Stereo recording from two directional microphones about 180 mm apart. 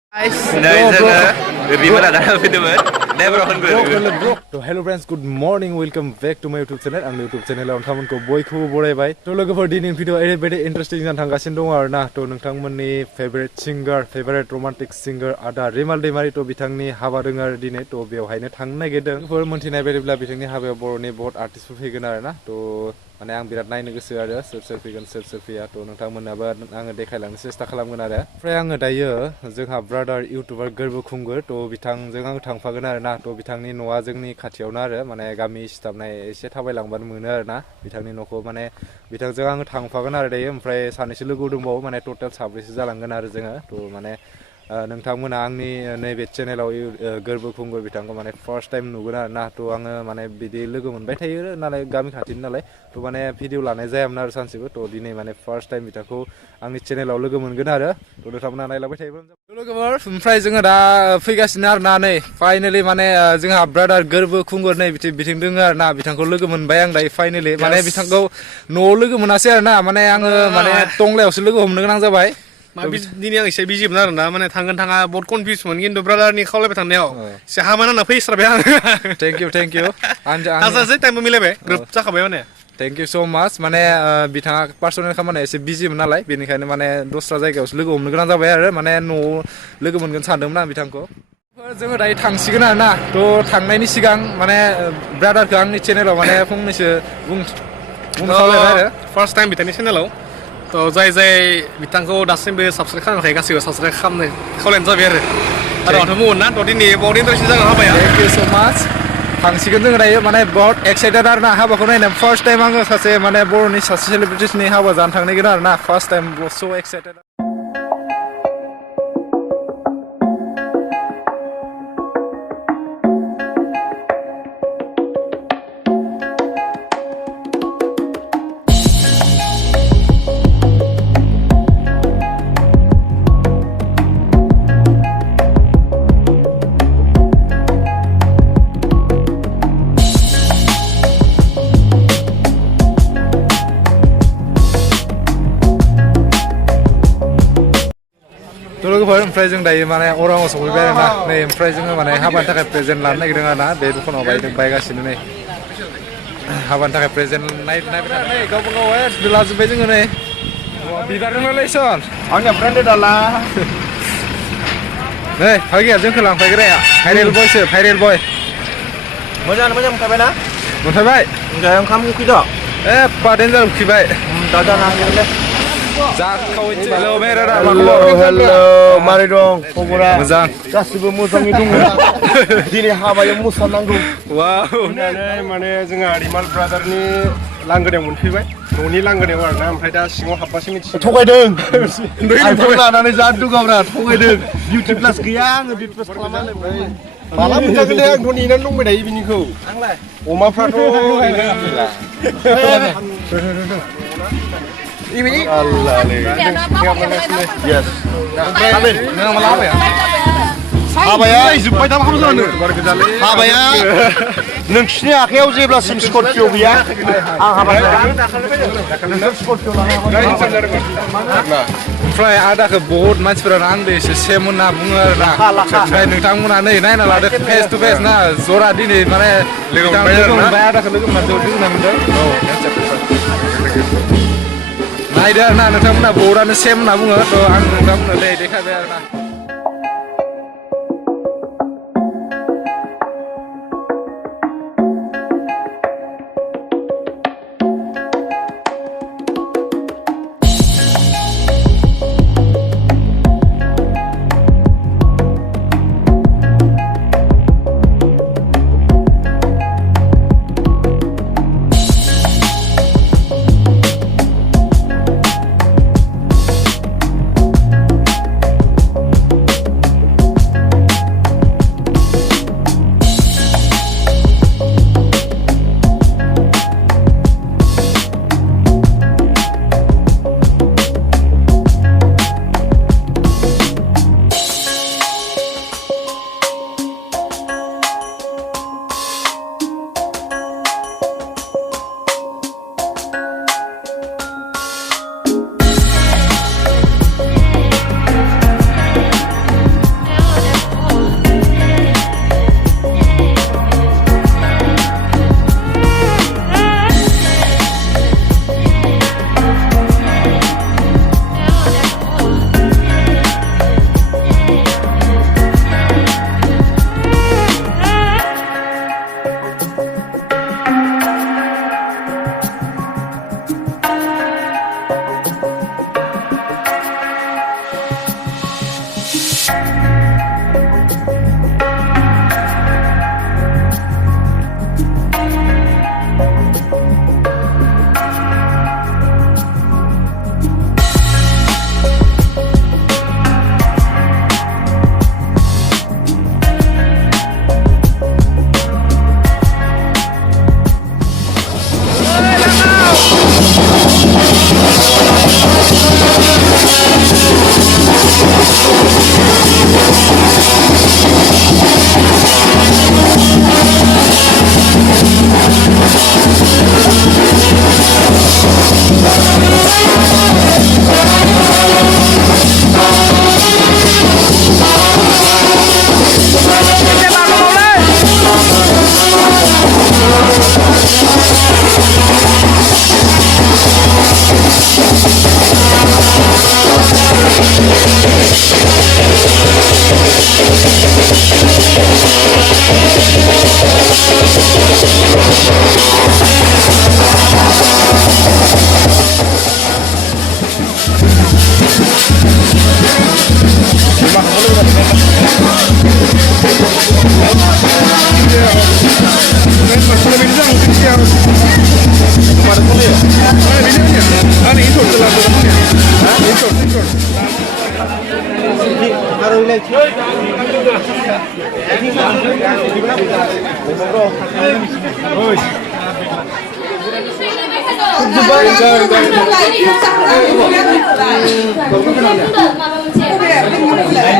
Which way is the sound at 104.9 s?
5° right (ahead or behind).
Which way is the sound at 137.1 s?
Centre (ahead or behind).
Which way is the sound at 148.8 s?
20° right (ahead or behind).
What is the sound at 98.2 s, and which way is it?
Speech, 35° right (ahead or behind).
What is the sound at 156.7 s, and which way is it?
A man's voice, 25° right (ahead or behind).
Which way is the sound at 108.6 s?
25° right (ahead or behind).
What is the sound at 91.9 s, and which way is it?
Speech, 20° right (ahead or behind).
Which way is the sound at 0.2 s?
5° right (ahead or behind).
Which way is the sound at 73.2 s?
5° right (ahead or behind).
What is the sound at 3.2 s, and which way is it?
Speech, 10° right (ahead or behind).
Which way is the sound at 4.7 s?
15° right (ahead or behind).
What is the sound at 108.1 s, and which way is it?
Speech, 45° right (ahead or behind).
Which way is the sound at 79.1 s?
25° right (ahead or behind).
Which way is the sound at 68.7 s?
25° right (ahead or behind).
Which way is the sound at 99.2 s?
5° right (ahead or behind).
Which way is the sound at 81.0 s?
Centre (ahead or behind).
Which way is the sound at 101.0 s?
5° right (ahead or behind).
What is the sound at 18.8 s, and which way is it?
Speech, 15° right (ahead or behind).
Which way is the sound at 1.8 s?
10° right (ahead or behind).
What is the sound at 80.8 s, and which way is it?
Speech, 10° left (ahead or behind).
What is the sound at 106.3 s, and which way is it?
A man's voice, centre (ahead or behind).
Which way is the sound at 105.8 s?
30° right (ahead or behind).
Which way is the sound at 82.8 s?
25° right (ahead or behind).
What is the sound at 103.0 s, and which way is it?
A man's voice, 5° right (ahead or behind).